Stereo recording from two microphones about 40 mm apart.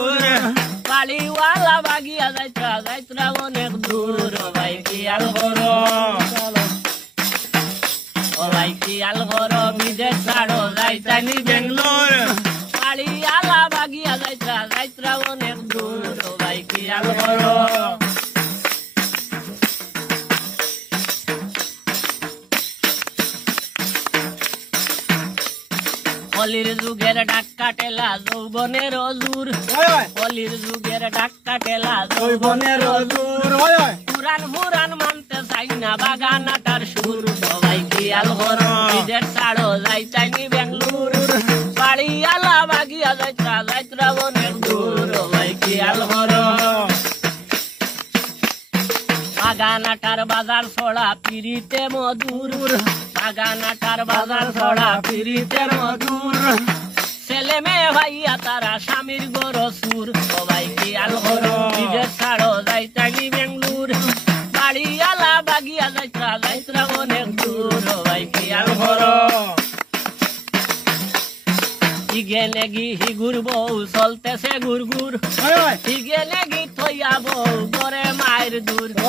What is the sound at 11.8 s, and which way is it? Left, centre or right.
Music, left.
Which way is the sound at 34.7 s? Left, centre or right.
Right.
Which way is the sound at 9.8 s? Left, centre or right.
Centre.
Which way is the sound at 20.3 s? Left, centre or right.
Left.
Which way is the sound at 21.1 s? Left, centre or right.
Centre.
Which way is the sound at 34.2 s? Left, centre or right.
Right.